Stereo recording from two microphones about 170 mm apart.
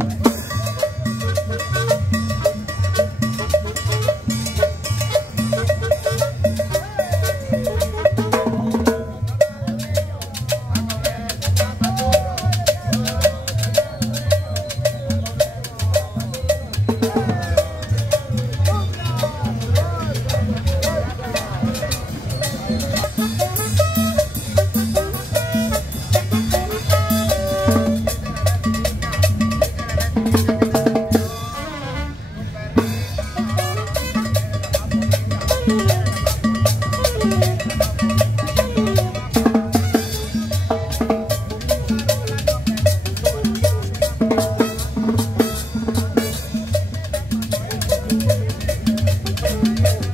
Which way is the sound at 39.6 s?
5° right (ahead or behind).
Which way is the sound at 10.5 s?
10° right (ahead or behind).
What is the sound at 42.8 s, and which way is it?
Music, 15° left (ahead or behind).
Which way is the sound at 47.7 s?
15° left (ahead or behind).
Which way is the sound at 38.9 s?
5° left (ahead or behind).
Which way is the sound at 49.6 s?
5° left (ahead or behind).